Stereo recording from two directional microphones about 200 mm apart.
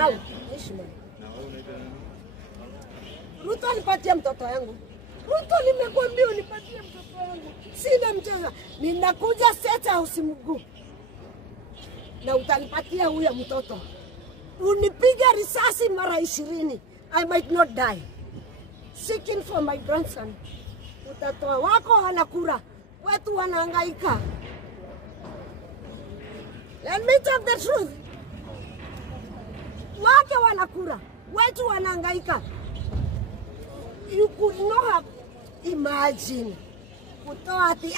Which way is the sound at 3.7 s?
20° right (ahead or behind).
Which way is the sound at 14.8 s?
25° right (ahead or behind).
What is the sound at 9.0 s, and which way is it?
Speech, 25° right (ahead or behind).